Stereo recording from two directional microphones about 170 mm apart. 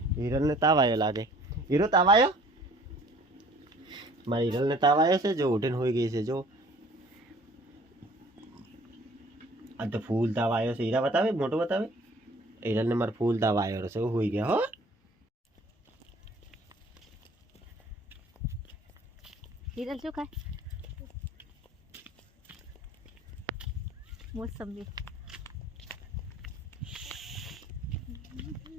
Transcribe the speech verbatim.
હિરલ ને તાવ આવ્યો લાગે. હીરો તાવ આવ્યો? મારી હિરલ ને તાવ આવ્યો છે. જો ઉઠીને હોઈ ગઈ છે. જો આ તો ફૂલ તાવ આવ્યો છે. હીરા બતાવે, મોટો બતાવે. હિરલ ને મારે ફૂલ તાવ આવ્યો છે. હોઈ ગયા હો. હિરલ શું ખાય? મોસંબી.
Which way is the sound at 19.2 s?
Centre (ahead or behind).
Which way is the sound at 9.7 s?
10° right (ahead or behind).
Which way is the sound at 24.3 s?
15° right (ahead or behind).